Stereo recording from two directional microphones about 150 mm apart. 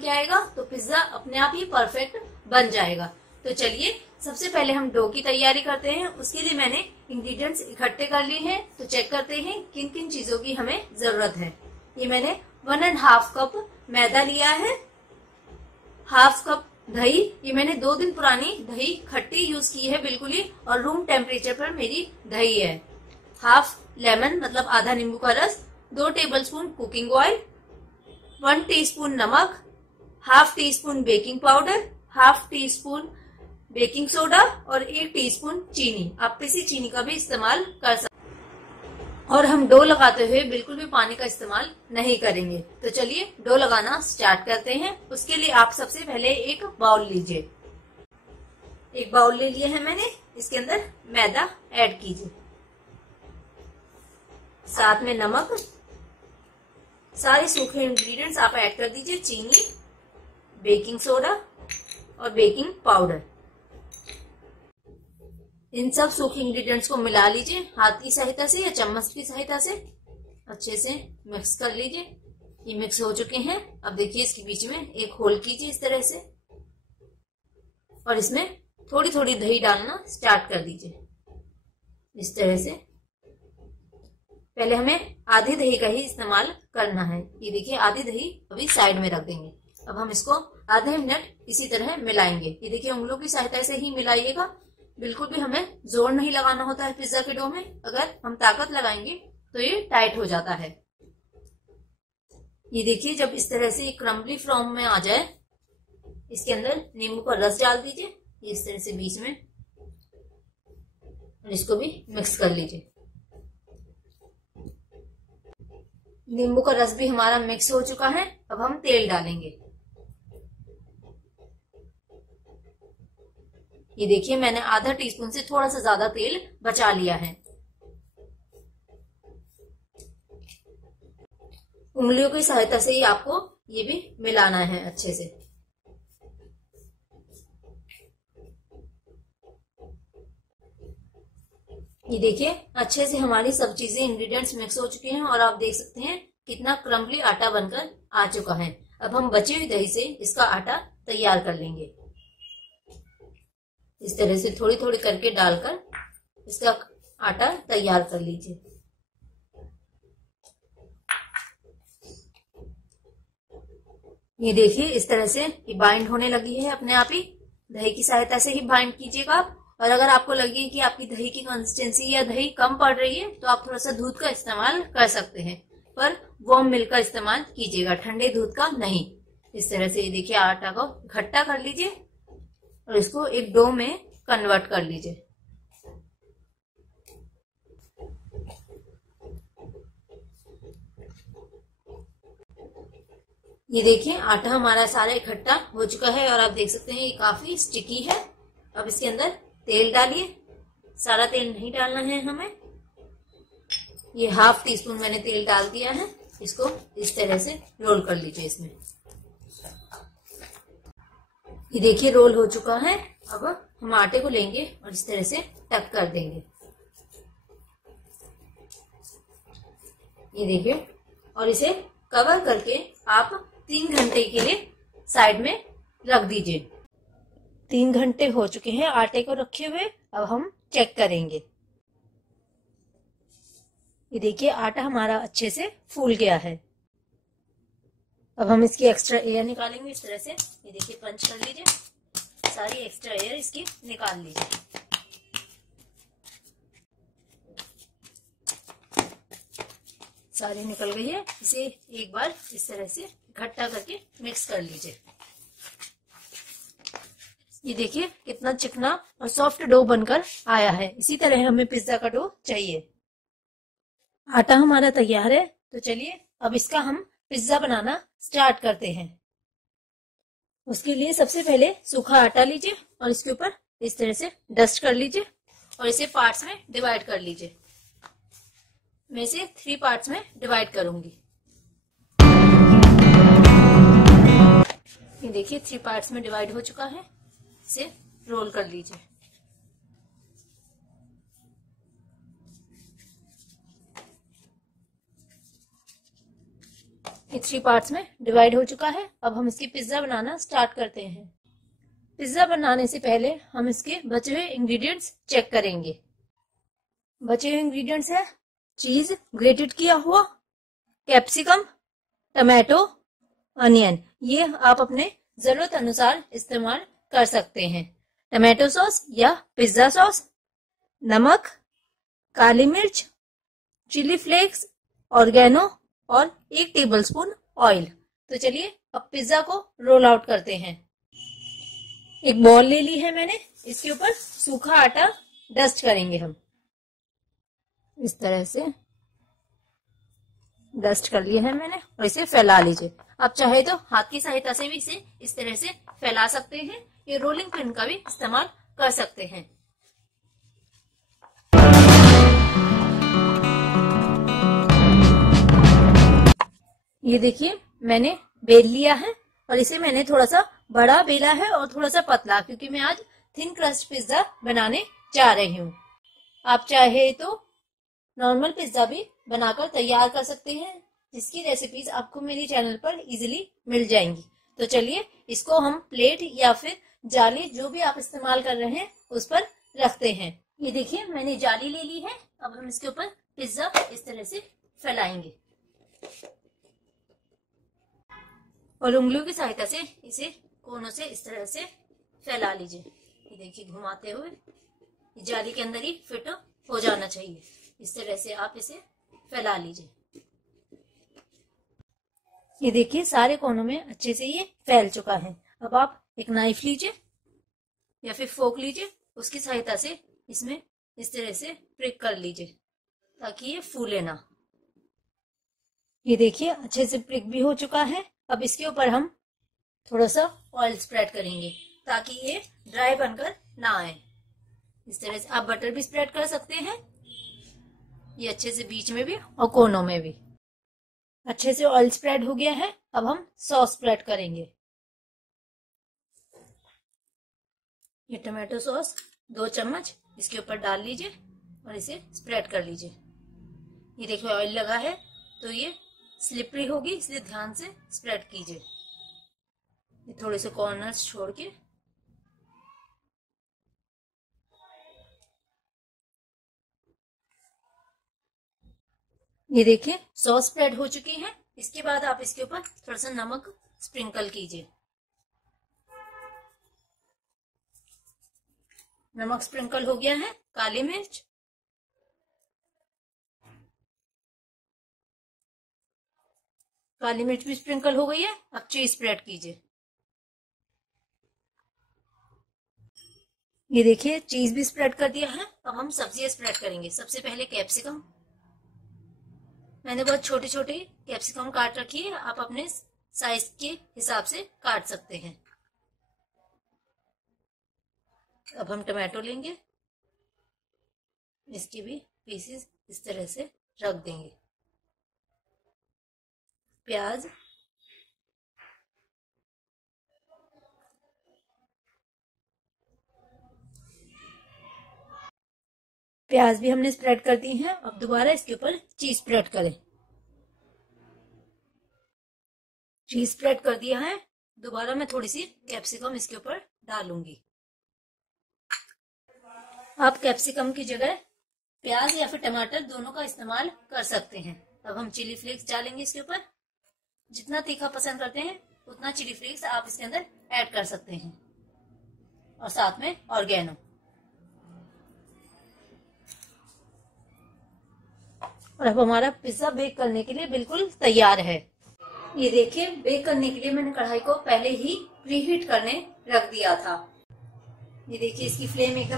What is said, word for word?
आएगा तो पिज्जा अपने आप ही परफेक्ट बन जाएगा। तो चलिए सबसे पहले हम डो की तैयारी करते हैं। उसके लिए मैंने इंग्रेडिएंट्स इकट्ठे कर लिए हैं। तो चेक करते हैं किन किन चीजों की हमें जरूरत है। ये मैंने वन एंड हाफ कप मैदा लिया है, हाफ कप दही, ये मैंने दो दिन पुरानी दही खट्टी यूज की है बिल्कुल ही, और रूम टेम्परेचर पर मेरी दही है। हाफ लेमन मतलब आधा नींबू का रस, दो tablespoon cooking oil, one teaspoon नमक, half tea spoon baking powder, half tea spoon baking soda और एक टीस्पून चीनी। आप पिसी चीनी का भी इस्तेमाल कर सकते हैं। और हम डो लगाते हुए बिल्कुल भी पानी का इस्तेमाल नहीं करेंगे। तो चलिए डो लगाना स्टार्ट करते हैं। उसके लिए आप सबसे पहले एक बाउल लीजिए। एक बाउल ले लिया है मैंने, इसके अंदर मैदा ऐड कीजिए, साथ में नमक, सारे सूखे इंग्रेडिएंट्स आप ऐड कर दीजिए, चीनी, बेकिंग सोडा और बेकिंग पाउडर। इन सब सूखे इंग्रेडिएंट्स को मिला लीजिए हाथ की सहायता से या चम्मच की सहायता से, अच्छे से मिक्स कर लीजिए। ये मिक्स हो चुके हैं। अब देखिए इसके बीच में एक होल कीजिए इस तरह से, और इसमें थोड़ी थोड़ी दही डालना स्टार्ट कर दीजिए इस तरह से। पहले हमें आधी दही का ही इस्तेमाल करना है। ये देखिए आधी दही अभी साइड में रख देंगे। अब हम इसको आधे मिनट इसी तरह मिलाएंगे। ये देखिए उंगलियों की सहायता से ही मिलाइएगा, बिल्कुल भी हमें जोर नहीं लगाना होता है पिज्जा के डो में। अगर हम ताकत लगाएंगे तो ये टाइट हो जाता है। ये देखिए जब इस तरह से क्रम्बली फॉर्म में आ जाए, इसके अंदर नींबू का रस डाल दीजिए इस तरह से बीच में, और इसको भी मिक्स कर लीजिए। नींबू का रस भी हमारा मिक्स हो चुका है। अब हम तेल डालेंगे। ये देखिए मैंने आधा टीस्पून से थोड़ा सा ज्यादा तेल बचा लिया है। उंगलियों की सहायता से ही आपको ये भी मिलाना है अच्छे से। ये देखिए अच्छे से हमारी सब चीजें इंग्रेडिएंट्स मिक्स हो चुके हैं, और आप देख सकते हैं कितना क्रम्बली आटा बनकर आ चुका है। अब हम बची हुई दही से इसका आटा तैयार कर लेंगे। इस तरह से थोड़ी थोड़ी करके डालकर इसका आटा तैयार कर लीजिए। ये देखिए इस तरह से ये बाइंड होने लगी है अपने आप ही। दही की सहायता से ही बाइंड कीजिएगा आप। और अगर आपको लगे कि आपकी दही की कंसिस्टेंसी या दही कम पड़ रही है तो आप थोड़ा सा दूध का इस्तेमाल कर सकते हैं, पर वार्म मिल्क का इस्तेमाल कीजिएगा, ठंडे दूध का नहीं। इस तरह से ये देखिए आटा को इकट्ठा कर लीजिए और इसको एक डो में कन्वर्ट कर लीजिए। ये देखिए आटा हमारा सारा इकट्ठा हो चुका है, और आप देख सकते हैं ये काफी स्टिकी है। अब इसके अंदर तेल डालिए। सारा तेल नहीं डालना है हमें, ये हाफ टी स्पून मैंने तेल डाल दिया है। इसको इस तरह से रोल कर लीजिए इसमें। ये देखिए रोल हो चुका है। अब हम आटे को लेंगे और इस तरह से टक कर देंगे। ये देखिए, और इसे कवर करके आप तीन घंटे के लिए साइड में रख दीजिए। तीन घंटे हो चुके हैं आटे को रखे हुए। अब हम चेक करेंगे। ये देखिए आटा हमारा अच्छे से फूल गया है। अब हम इसकी एक्स्ट्रा एयर निकालेंगे इस तरह से। ये देखिए पंच कर लीजिए, सारी एक्स्ट्रा एयर इसकी निकाल लीजिए। सारी निकल गई है। इसे एक बार इस तरह से इकट्ठा करके मिक्स कर लीजिए। ये देखिए कितना चिकना और सॉफ्ट डो बनकर आया है। इसी तरह हमें पिज्जा का डो चाहिए। आटा हमारा तैयार है। तो चलिए अब इसका हम पिज्जा बनाना स्टार्ट करते हैं। उसके लिए सबसे पहले सूखा आटा लीजिए और इसके ऊपर इस तरह से डस्ट कर लीजिए और इसे पार्ट्स में डिवाइड कर लीजिए। मैं इसे थ्री पार्ट्स में डिवाइड करूंगी। ये देखिए थ्री पार्ट्स में डिवाइड हो चुका है। इसे रोल कर लीजिए। ये थ्री पार्ट्स में डिवाइड हो चुका है। अब हम इसकी पिज्जा बनाना स्टार्ट करते हैं। पिज्जा बनाने से पहले हम इसके बचे हुए इंग्रेडिएंट्स चेक करेंगे। बचे हुए इंग्रेडिएंट्स है चीज ग्रेटेड किया हुआ, कैप्सिकम, टमाटो, अनियन। ये आप अपने जरूरत अनुसार इस्तेमाल कर सकते हैं। टमाटो सॉस या पिज्जा सॉस, नमक, काली मिर्च, चिली फ्लेक्स, ऑर्गेनो और एक टेबलस्पून ऑयल। तो चलिए अब पिज्जा को रोल आउट करते हैं। एक बॉल ले ली है मैंने, इसके ऊपर सूखा आटा डस्ट करेंगे हम। इस तरह से डस्ट कर लिया है मैंने और इसे फैला लीजिए। आप चाहे तो हाथ की सहायता से भी इसे इस तरह से फैला सकते हैं। ये रोलिंग पिन का भी इस्तेमाल कर सकते हैं। ये देखिए मैंने बेल लिया है और इसे मैंने थोड़ा सा बड़ा बेला है और थोड़ा सा पतला, क्योंकि मैं आज थिन क्रस्ट पिज्जा बनाने जा रही हूँ। आप चाहे तो नॉर्मल पिज्जा भी बनाकर तैयार कर सकते हैं, जिसकी रेसिपीज आपको मेरे चैनल पर इजीली मिल जाएंगी। तो चलिए इसको हम प्लेट या फिर जाली जो भी आप इस्तेमाल कर रहे हैं उस पर रखते हैं। ये देखिए मैंने जाली ले ली है। अब हम इसके ऊपर पिज्जा इस तरह से फैलाएंगे और उंगलियों की सहायता से इसे कोनों से इस तरह से फैला लीजिए। ये देखिए घुमाते हुए जाली के अंदर ही फिट हो जाना चाहिए। इस तरह से आप इसे फैला लीजिए। ये देखिए सारे कोनों में अच्छे से ये फैल चुका है। अब आप एक नाइफ लीजिए या फिर फोक लीजिए, उसकी सहायता से इसमें इस तरह से प्रिक कर लीजिए ताकि ये फूले ना। ये देखिए अच्छे से प्रिक भी हो चुका है। अब इसके ऊपर हम थोड़ा सा ऑयल स्प्रेड करेंगे ताकि ये ड्राई बनकर ना आए। इस तरह से आप बटर भी स्प्रेड कर सकते हैं, ये अच्छे से बीच में भी और कोनों में भी। अच्छे से ऑयल स्प्रेड हो गया है। अब हम सॉस स्प्रेड करेंगे। ये टमाटो सॉस दो चम्मच इसके ऊपर डाल लीजिए और इसे स्प्रेड कर लीजिए। ये देखिए ऑयल लगा है तो ये स्लिपरी होगी, इसलिए ध्यान से स्प्रेड कीजिए। ये थोड़े से कॉर्नर्स छोड़ के ये देखिए सॉस स्प्रेड हो चुकी है। इसके बाद आप इसके ऊपर थोड़ा सा नमक स्प्रिंकल कीजिए। नमक स्प्रिंकल हो गया है। काली मिर्च, काली मिर्च भी स्प्रिंकल हो गई है। अब चीज स्प्रेड कीजिए। ये देखिए चीज भी स्प्रेड कर दिया है। अब हम सब्जियां स्प्रेड करेंगे। सबसे पहले कैप्सिकम, मैंने बहुत छोटे छोटे कैप्सिकम काट रखी है, आप अपने साइज के हिसाब से काट सकते हैं। अब हम टमाटो लेंगे, इसके भी पीसेस इस तरह से रख देंगे। प्याज, प्याज भी हमने स्प्रेड कर दी है। अब दोबारा इसके ऊपर चीज स्प्रेड करें। चीज स्प्रेड कर दिया है। दोबारा मैं थोड़ी सी कैप्सिकम इसके ऊपर डालूंगी। आप कैप्सिकम की जगह प्याज या फिर टमाटर दोनों का इस्तेमाल कर सकते हैं। अब हम चिली फ्लेक्स डालेंगे इसके ऊपर। जितना तीखा पसंद करते हैं उतना चिली फ्लेक्स आप इसके अंदर ऐड कर सकते हैं, और साथ में ऑर्गेनो। और अब हमारा पिज्जा बेक करने के लिए बिल्कुल तैयार है। ये देखिए बेक करने के लिए मैंने कढ़ाई को पहले ही प्रीहीट करने रख दिया था। ये देखिए इसकी फ्लेम एकदम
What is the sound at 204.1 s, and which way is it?
A woman's voice, 25° left (ahead or behind).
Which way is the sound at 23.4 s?
5° left (ahead or behind).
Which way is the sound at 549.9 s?
20° left (ahead or behind).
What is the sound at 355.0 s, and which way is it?
Music, centre (ahead or behind).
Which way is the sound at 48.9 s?
20° left (ahead or behind).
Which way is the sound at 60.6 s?
15° left (ahead or behind).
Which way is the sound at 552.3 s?
10° right (ahead or behind).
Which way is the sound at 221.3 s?
30° left (ahead or behind).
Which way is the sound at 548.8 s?
5° left (ahead or behind).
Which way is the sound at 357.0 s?
20° right (ahead or behind).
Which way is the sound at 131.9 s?
20° left (ahead or behind).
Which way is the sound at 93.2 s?
20° left (ahead or behind).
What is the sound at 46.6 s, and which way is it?
A woman's voice, 5° left (ahead or behind).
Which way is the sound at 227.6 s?
5° right (ahead or behind).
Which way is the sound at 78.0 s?
20° left (ahead or behind).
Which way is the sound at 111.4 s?
25° left (ahead or behind).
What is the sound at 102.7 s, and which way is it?
A woman's voice, 10° left (ahead or behind).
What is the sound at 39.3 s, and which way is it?
A woman's voice, 5° left (ahead or behind).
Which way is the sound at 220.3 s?
20° left (ahead or behind).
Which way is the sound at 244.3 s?
10° left (ahead or behind).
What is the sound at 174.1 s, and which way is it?
A woman's voice, 10° left (ahead or behind).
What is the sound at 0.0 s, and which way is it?
A woman's voice, 10° left (ahead or behind).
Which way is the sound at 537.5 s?
20° left (ahead or behind).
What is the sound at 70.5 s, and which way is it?
A woman's voice, 25° left (ahead or behind).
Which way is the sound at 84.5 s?
20° left (ahead or behind).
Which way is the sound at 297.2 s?
10° left (ahead or behind).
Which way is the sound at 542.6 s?
25° left (ahead or behind).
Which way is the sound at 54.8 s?
15° left (ahead or behind).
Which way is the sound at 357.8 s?
10° right (ahead or behind).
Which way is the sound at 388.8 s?
10° right (ahead or behind).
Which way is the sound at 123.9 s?
Centre (ahead or behind).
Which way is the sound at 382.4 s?
5° right (ahead or behind).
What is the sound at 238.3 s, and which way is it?
A woman's voice, 5° right (ahead or behind).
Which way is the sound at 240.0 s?
Centre (ahead or behind).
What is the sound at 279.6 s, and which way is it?
A woman's voice, 5° left (ahead or behind).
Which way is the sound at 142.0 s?
30° left (ahead or behind).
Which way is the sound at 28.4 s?
Centre (ahead or behind).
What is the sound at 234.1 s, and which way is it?
A woman's voice, centre (ahead or behind).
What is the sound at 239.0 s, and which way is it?
A woman's voice, 20° right (ahead or behind).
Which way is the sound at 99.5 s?
10° left (ahead or behind).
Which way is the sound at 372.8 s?
20° left (ahead or behind).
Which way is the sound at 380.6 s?
15° left (ahead or behind).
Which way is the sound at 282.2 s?
Centre (ahead or behind).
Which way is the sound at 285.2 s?
10° left (ahead or behind).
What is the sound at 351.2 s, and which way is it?
Music, 10° left (ahead or behind).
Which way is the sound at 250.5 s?
15° left (ahead or behind).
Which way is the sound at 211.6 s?
25° left (ahead or behind).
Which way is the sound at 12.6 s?
5° left (ahead or behind).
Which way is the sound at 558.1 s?
10° right (ahead or behind).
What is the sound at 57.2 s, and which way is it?
A woman's voice, 20° left (ahead or behind).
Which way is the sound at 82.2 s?
25° left (ahead or behind).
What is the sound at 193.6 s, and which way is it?
A woman's voice, 25° left (ahead or behind).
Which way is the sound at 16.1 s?
5° left (ahead or behind).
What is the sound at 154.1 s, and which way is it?
A woman's voice, 25° left (ahead or behind).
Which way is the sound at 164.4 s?
10° left (ahead or behind).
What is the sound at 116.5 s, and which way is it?
A woman's voice, 25° right (ahead or behind).